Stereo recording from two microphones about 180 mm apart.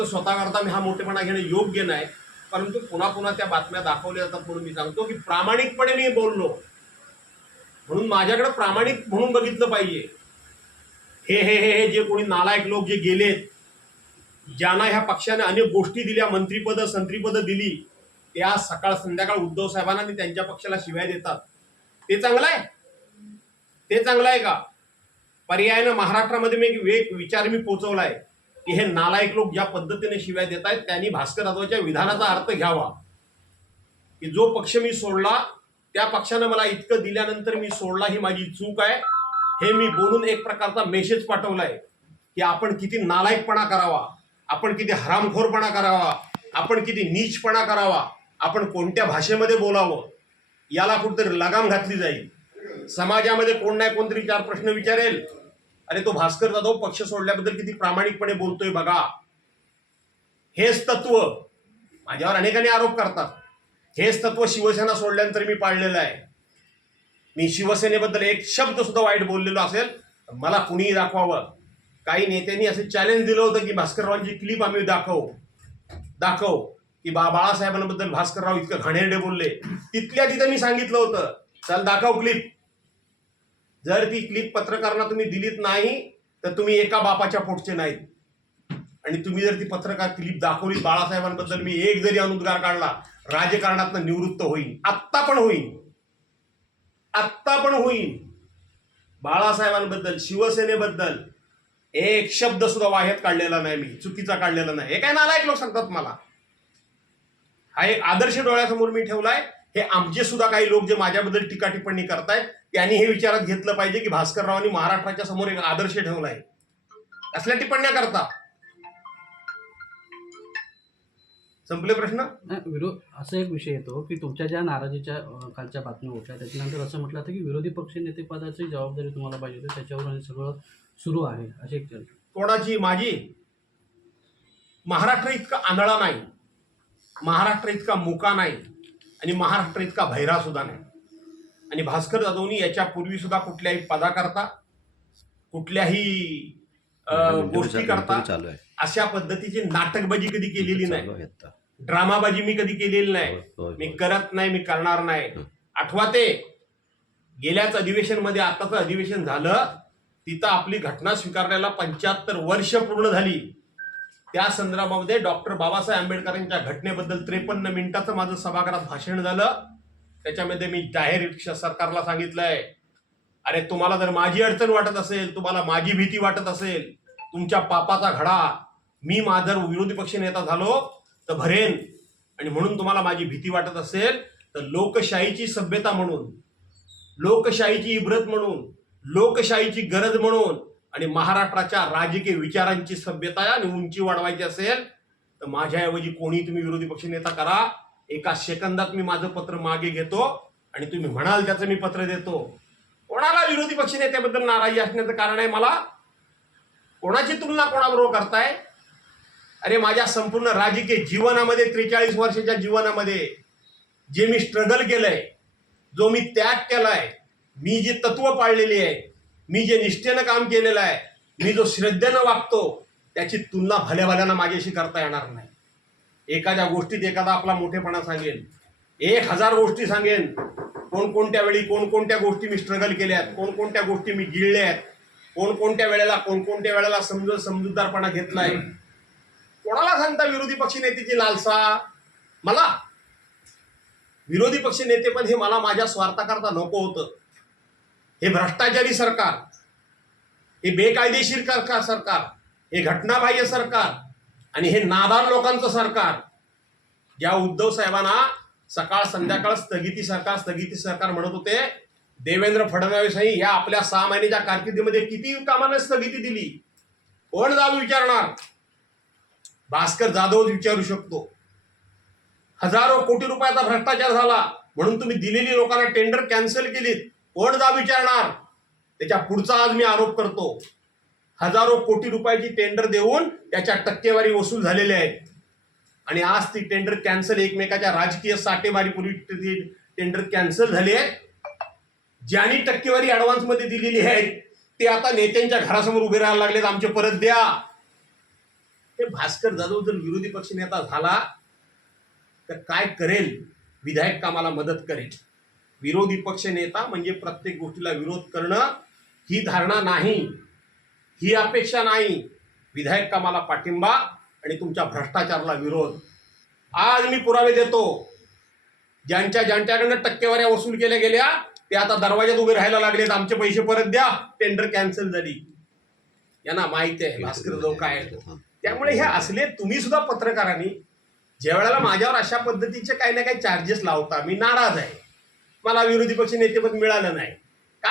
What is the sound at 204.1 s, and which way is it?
A man's voice, 5° right (ahead or behind).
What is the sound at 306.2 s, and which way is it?
A man's voice, 10° right (ahead or behind).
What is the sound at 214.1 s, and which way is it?
A man's voice, 5° right (ahead or behind).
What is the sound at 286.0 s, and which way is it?
A man's voice, centre (ahead or behind).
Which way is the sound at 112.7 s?
5° right (ahead or behind).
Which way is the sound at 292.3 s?
5° right (ahead or behind).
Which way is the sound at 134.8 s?
Centre (ahead or behind).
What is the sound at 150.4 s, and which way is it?
A man's voice, 5° right (ahead or behind).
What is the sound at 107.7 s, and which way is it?
A man's voice, centre (ahead or behind).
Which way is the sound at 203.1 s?
Centre (ahead or behind).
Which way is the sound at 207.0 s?
Centre (ahead or behind).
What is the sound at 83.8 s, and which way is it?
A man's voice, 5° right (ahead or behind).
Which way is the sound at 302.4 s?
Centre (ahead or behind).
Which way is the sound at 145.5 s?
Centre (ahead or behind).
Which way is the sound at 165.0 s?
5° right (ahead or behind).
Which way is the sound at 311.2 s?
5° right (ahead or behind).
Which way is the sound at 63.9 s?
5° right (ahead or behind).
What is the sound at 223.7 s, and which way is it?
A man's voice, 5° right (ahead or behind).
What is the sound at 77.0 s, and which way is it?
A man's voice, 5° right (ahead or behind).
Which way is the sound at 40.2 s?
5° right (ahead or behind).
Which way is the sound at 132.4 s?
Centre (ahead or behind).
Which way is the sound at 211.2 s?
Centre (ahead or behind).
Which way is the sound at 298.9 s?
Centre (ahead or behind).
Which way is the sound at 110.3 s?
5° right (ahead or behind).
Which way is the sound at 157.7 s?
5° right (ahead or behind).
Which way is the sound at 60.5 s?
5° right (ahead or behind).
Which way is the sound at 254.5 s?
5° right (ahead or behind).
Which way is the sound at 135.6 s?
Centre (ahead or behind).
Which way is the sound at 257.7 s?
5° right (ahead or behind).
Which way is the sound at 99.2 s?
5° right (ahead or behind).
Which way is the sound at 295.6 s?
25° right (ahead or behind).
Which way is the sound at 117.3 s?
Centre (ahead or behind).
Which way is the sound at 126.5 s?
70° right (ahead or behind).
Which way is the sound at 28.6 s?
5° right (ahead or behind).